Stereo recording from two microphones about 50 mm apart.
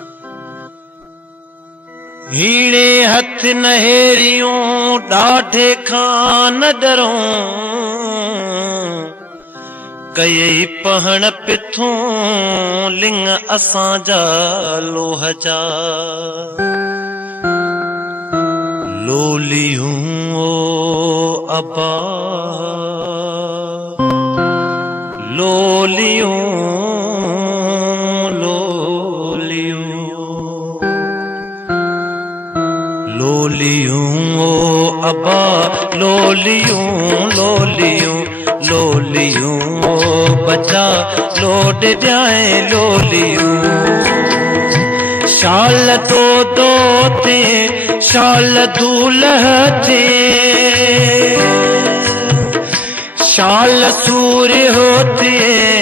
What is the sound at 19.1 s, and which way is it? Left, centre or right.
Mantra, right.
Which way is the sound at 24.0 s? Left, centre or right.
Right.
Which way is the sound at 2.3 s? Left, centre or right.
Right.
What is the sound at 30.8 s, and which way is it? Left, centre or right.
Music, right.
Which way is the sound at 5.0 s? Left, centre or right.
Right.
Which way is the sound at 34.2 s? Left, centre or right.
Right.